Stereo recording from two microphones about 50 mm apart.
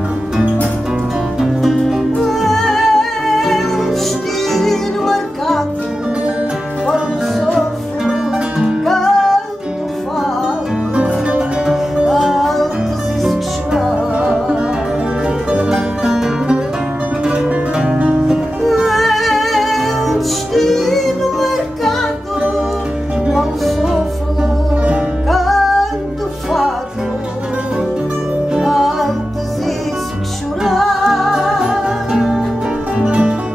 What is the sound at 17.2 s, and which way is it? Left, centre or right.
Music, right.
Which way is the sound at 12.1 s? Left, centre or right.
Centre.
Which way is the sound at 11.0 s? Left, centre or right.
Right.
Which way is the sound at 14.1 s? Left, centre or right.
Right.